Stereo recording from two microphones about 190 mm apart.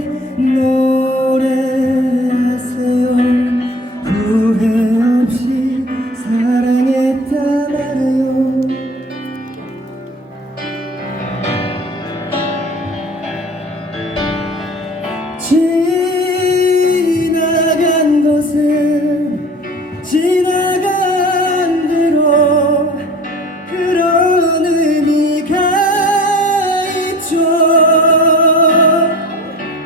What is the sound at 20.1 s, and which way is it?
Music, 45° left (ahead or behind).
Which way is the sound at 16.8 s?
50° left (ahead or behind).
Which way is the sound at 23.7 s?
45° left (ahead or behind).